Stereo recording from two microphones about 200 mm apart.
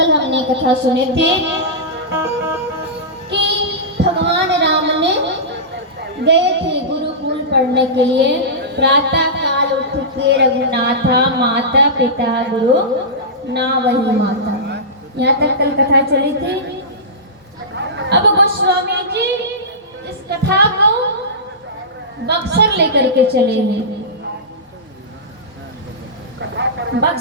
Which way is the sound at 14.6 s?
55° right (ahead or behind).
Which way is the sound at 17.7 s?
65° right (ahead or behind).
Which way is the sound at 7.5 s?
60° right (ahead or behind).